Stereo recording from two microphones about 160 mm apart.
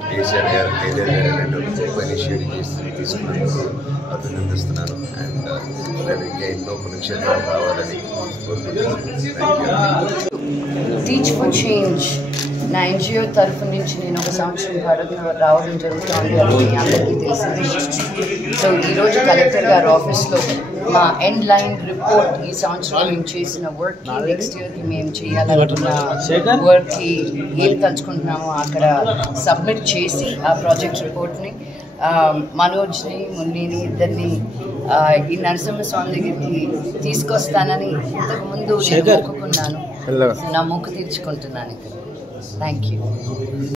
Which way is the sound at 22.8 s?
45° right (ahead or behind).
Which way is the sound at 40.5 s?
10° right (ahead or behind).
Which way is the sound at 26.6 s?
Centre (ahead or behind).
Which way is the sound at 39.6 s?
25° right (ahead or behind).